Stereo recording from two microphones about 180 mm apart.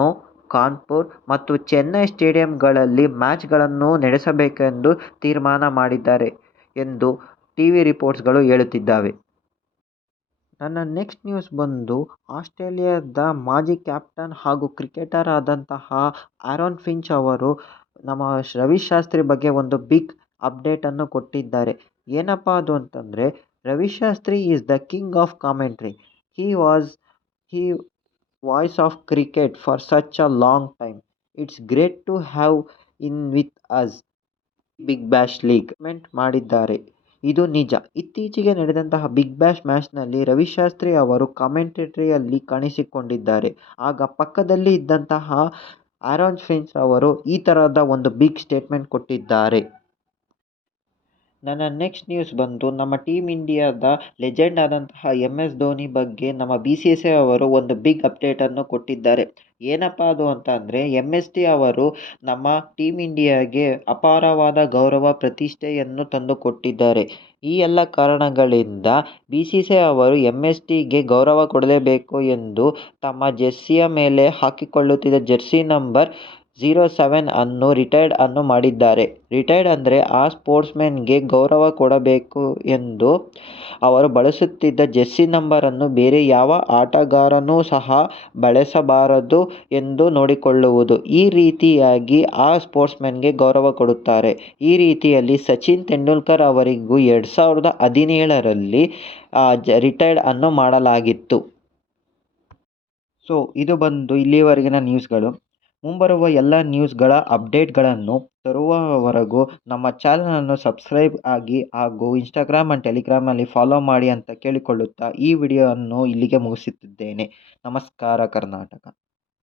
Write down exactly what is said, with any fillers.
ಕಾನ್ಪುರ್ ಮತ್ತು ಚೆನ್ನೈ ಸ್ಟೇಡಿಯಂಗಳಲ್ಲಿ ಮ್ಯಾಚ್ಗಳನ್ನು ನಡೆಸಬೇಕೆಂದು ತೀರ್ಮಾನ ಮಾಡಿದ್ದಾರೆ ಎಂದು ಟಿವಿ ರಿಪೋರ್ಟ್ಸ್ಗಳು ಹೇಳುತ್ತಿದ್ದಾವೆ. ನನ್ನ ನೆಕ್ಸ್ಟ್ ನ್ಯೂಸ್ ಬಂದು ಆಸ್ಟ್ರೇಲಿಯಾದ ಮಾಜಿ ಕ್ಯಾಪ್ಟನ್ ಹಾಗೂ ಕ್ರಿಕೆಟರ್ ಆದಂತಹ ಆ್ಯರನ್ ಫಿಂಚ್ ಅವರು ನಮ್ಮ ರವಿಶಾಸ್ತ್ರಿ ಬಗ್ಗೆ ಒಂದು ಬಿಗ್ ಅಪ್ಡೇಟನ್ನು ಕೊಟ್ಟಿದ್ದಾರೆ. ಏನಪ್ಪ ಅದು ಅಂತಂದರೆ, Ravi Shastri is the king of commentary. He was he voice of cricket for such a long time. It's great to have in with us big bash league comment ಮಾಡಿದ್ದಾರೆ. ಇದು ನಿಜ. ಇತ್ತೀಚೆಗೆ ನಡೆದಂತಹ ಬಿಗ್ ಬ್ಯಾಶ್ ಮ್ಯಾಚ್ನಲ್ಲಿ ರವಿಶಾಸ್ತ್ರಿ ಅವರು ಕಾಮೆಂಟೇಟರಿಯಲ್ಲಿ ಕಾಣಿಸಿಕೊಂಡಿದ್ದಾರೆ. ಆಗ ಪಕ್ಕದಲ್ಲಿ ಇದ್ದಂತಹ ಆ್ಯರನ್ ಫಿಂಚ್ ಅವರು ಈ ಥರದ ಒಂದು ಬಿಗ್ ಸ್ಟೇಟ್ಮೆಂಟ್ ಕೊಟ್ಟಿದ್ದಾರೆ. ನನ್ನ ನೆಕ್ಸ್ಟ್ ನ್ಯೂಸ್ ಬಂದು ನಮ್ಮ ಟೀಮ್ ಇಂಡಿಯಾದ ಲೆಜೆಂಡ್ ಆದಂತಹ ಎಂ ಎಸ್ ಧೋನಿ ಬಗ್ಗೆ ನಮ್ಮ ಬಿ ಸಿ ಸಿ ಐ ಅವರು ಒಂದು ಬಿಗ್ ಅಪ್ಡೇಟನ್ನು ಕೊಟ್ಟಿದ್ದಾರೆ. ಏನಪ್ಪ ಅದು ಅಂತ ಅಂದರೆ, ಎಮ್ ಎಸ್ ಟಿ ಅವರು ನಮ್ಮ ಟೀಮ್ ಇಂಡಿಯಾಗೆ ಅಪಾರವಾದ ಗೌರವ ಪ್ರತಿಷ್ಠೆಯನ್ನು ತಂದುಕೊಟ್ಟಿದ್ದಾರೆ. ಈ ಎಲ್ಲ ಕಾರಣಗಳಿಂದ ಬಿ ಸಿ ಸಿ ಐ ಅವರು ಎಮ್ ಎಸ್ ಟಿಗೆ ಗೌರವ ಕೊಡಲೇಬೇಕು ಎಂದು ತಮ್ಮ ಜೆರ್ಸಿಯ ಮೇಲೆ ಹಾಕಿಕೊಳ್ಳುತ್ತಿದ್ದ ಜೆರ್ಸಿ ನಂಬರ್ ಝೀರೋ ಸೆವೆನ್ ಅನ್ನು ರಿಟೈರ್ಡ್ ಅನ್ನು ಮಾಡಿದ್ದಾರೆ. ರಿಟೈರ್ಡ್ ಅಂದರೆ ಆ ಸ್ಪೋರ್ಟ್ಸ್ಮನ್ಗೆ ಗೌರವ ಕೊಡಬೇಕು ಎಂದು ಅವರು ಬಳಸುತ್ತಿದ್ದ ಜೆರ್ಸಿ ನಂಬರನ್ನು ಬೇರೆ ಯಾವ ಆಟಗಾರನೂ ಸಹ ಬಳಸಬಾರದು ಎಂದು ನೋಡಿಕೊಳ್ಳುವುದು. ಈ ರೀತಿಯಾಗಿ ಆ ಸ್ಪೋರ್ಟ್ಸ್ಮನ್ಗೆ ಗೌರವ ಕೊಡುತ್ತಾರೆ. ಈ ರೀತಿಯಲ್ಲಿ ಸಚಿನ್ ತೆಂಡೂಲ್ಕರ್ ಅವರಿಗೂ ಎರಡು ಸಾವಿರದ ಹದಿನೇಳರಲ್ಲಿ ರಿಟೈರ್ಡ್ ಅನ್ನು ಮಾಡಲಾಗಿತ್ತು. ಸೊ ಇದು ಬಂದು ಇಲ್ಲಿವರೆಗಿನ ನ್ಯೂಸ್ಗಳು. ಮುಂಬರುವ ಎಲ್ಲ ನ್ಯೂಸ್ಗಳ ಅಪ್ಡೇಟ್ಗಳನ್ನು ತರುವವರೆಗೂ ನಮ್ಮ ಚಾನಲನ್ನು ಸಬ್ಸ್ಕ್ರೈಬ್ ಆಗಿ ಹಾಗೂ ಇನ್ಸ್ಟಾಗ್ರಾಮ್ ಆ್ಯಂಡ್ ಟೆಲಿಗ್ರಾಮಲ್ಲಿ ಫಾಲೋ ಮಾಡಿ ಅಂತ ಕೇಳಿಕೊಳ್ಳುತ್ತಾ ಈ ವಿಡಿಯೋವನ್ನು ಇಲ್ಲಿಗೆ ಮುಗಿಸುತ್ತಿದ್ದೇನೆ. ನಮಸ್ಕಾರ ಕರ್ನಾಟಕ.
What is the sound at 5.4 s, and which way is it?
Speech, 10° left (ahead or behind).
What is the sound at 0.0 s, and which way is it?
Speech, 20° left (ahead or behind).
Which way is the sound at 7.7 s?
15° left (ahead or behind).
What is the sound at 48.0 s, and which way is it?
Speech, 40° left (ahead or behind).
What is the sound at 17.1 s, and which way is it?
Speech, 20° left (ahead or behind).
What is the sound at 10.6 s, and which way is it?
Speech, 15° left (ahead or behind).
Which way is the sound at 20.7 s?
15° left (ahead or behind).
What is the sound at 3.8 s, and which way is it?
Speech, 25° left (ahead or behind).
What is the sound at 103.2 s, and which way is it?
Speech, 35° left (ahead or behind).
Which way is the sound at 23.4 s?
20° left (ahead or behind).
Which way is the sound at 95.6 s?
35° left (ahead or behind).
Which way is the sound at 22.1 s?
25° left (ahead or behind).